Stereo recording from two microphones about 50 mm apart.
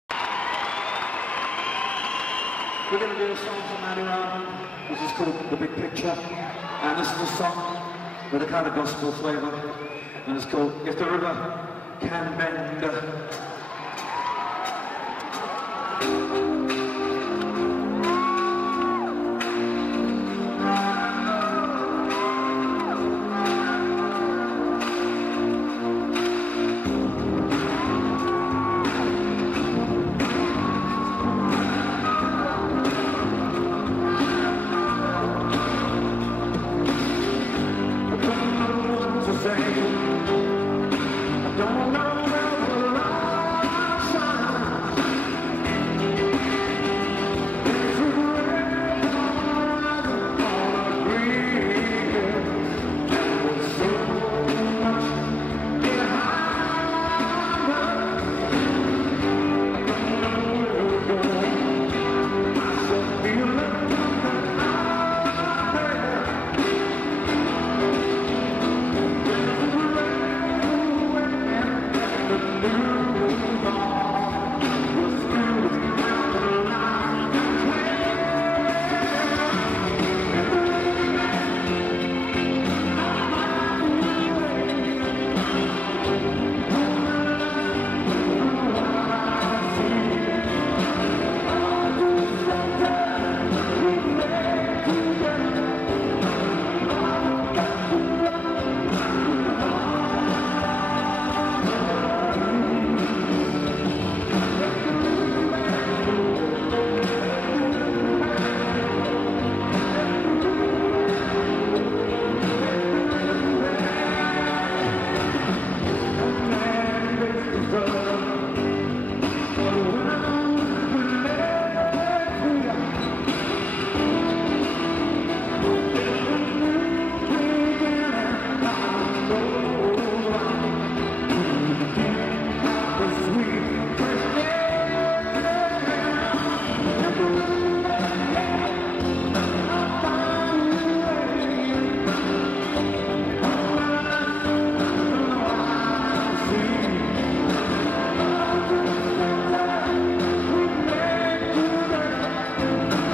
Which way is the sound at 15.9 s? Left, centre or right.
Left.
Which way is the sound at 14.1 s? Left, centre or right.
Left.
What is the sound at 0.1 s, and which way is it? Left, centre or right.
Applause, left.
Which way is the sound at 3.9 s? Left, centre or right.
Left.